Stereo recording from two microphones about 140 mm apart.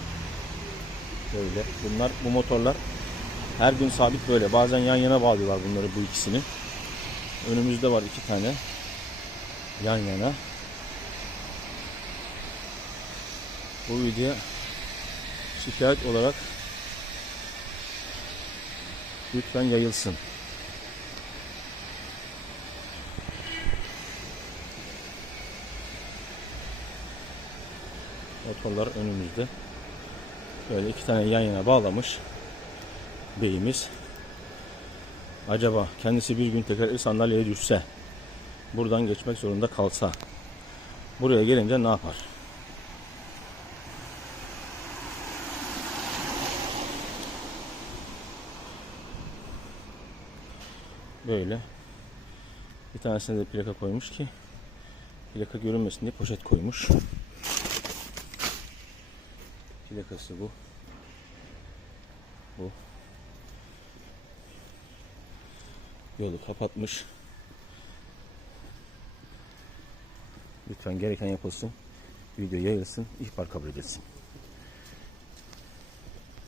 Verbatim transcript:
Böyle. Bunlar, bu motorlar her gün sabit böyle. Bazen yan yana bağlıyorlar bunları, bu ikisini. Önümüzde var iki tane. Yan yana. Bu video şikayet olarak lütfen yayılsın. Motorlar önümüzde. Böyle iki tane yan yana bağlamış beyimiz. Acaba kendisi bir gün tekerlekli sandalyeye düşse, buradan geçmek zorunda kalsa, buraya gelince ne yapar? Böyle. Bir tanesine de plaka koymuş ki plaka görünmesin diye poşet koymuş. Plakası bu. Bu. Yolu kapatmış. Lütfen gereken yapılsın. Video yayılsın. İhbar kabul edilsin.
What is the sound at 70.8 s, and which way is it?
Speech, 20° left (ahead or behind).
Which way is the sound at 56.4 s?
60° left (ahead or behind).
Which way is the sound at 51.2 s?
30° left (ahead or behind).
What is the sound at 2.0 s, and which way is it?
Speech, 40° left (ahead or behind).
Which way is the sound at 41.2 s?
35° left (ahead or behind).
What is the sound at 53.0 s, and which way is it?
Speech, 35° left (ahead or behind).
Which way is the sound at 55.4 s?
35° left (ahead or behind).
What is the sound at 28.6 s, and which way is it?
Speech, 90° left.